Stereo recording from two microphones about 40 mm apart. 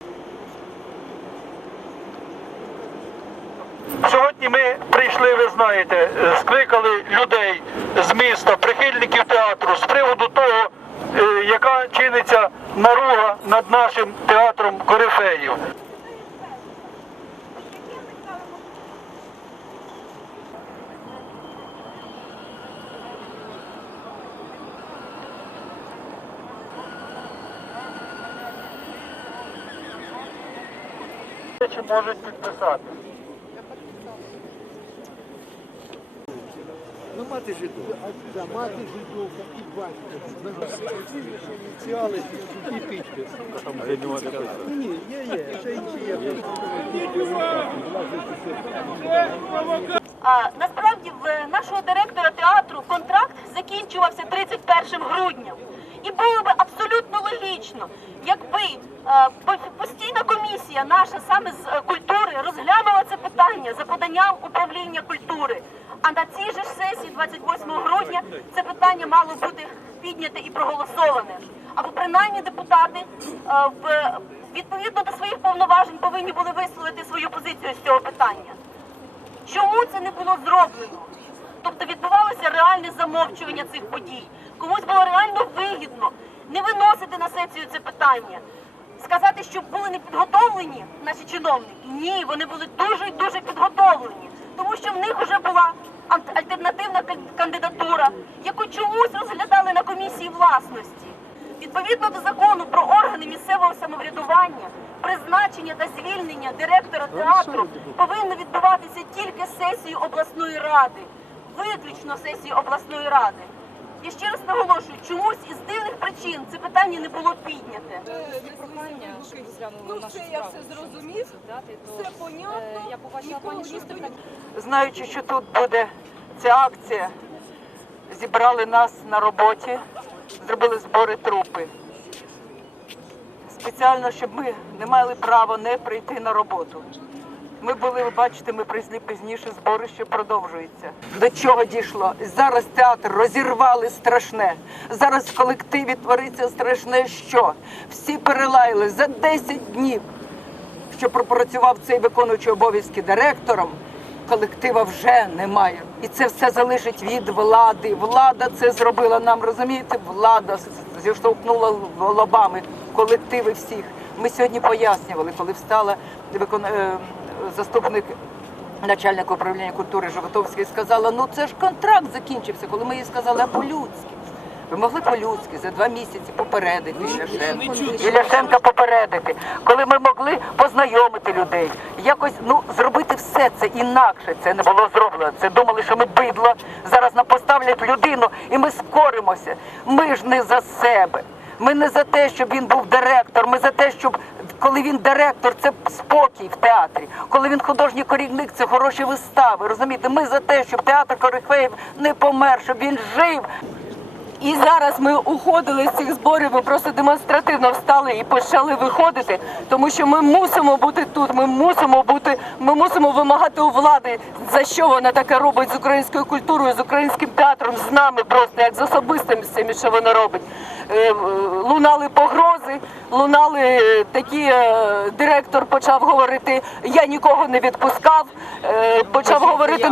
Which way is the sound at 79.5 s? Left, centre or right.
Centre.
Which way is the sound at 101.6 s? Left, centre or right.
Centre.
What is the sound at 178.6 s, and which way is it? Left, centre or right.
Speech, centre.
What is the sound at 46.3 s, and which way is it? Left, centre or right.
Speech, left.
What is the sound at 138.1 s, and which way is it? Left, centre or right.
Speech, centre.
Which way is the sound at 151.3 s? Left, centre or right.
Centre.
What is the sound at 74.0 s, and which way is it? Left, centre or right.
Speech, centre.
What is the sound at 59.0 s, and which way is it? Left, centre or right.
Speech, centre.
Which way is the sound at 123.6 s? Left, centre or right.
Centre.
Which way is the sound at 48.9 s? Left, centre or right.
Right.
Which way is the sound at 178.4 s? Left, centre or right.
Left.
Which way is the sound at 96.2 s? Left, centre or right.
Centre.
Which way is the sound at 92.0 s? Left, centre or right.
Centre.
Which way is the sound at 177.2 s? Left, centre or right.
Left.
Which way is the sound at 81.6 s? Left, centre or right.
Centre.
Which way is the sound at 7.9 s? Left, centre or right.
Centre.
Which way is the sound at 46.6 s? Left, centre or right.
Right.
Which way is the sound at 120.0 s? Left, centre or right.
Right.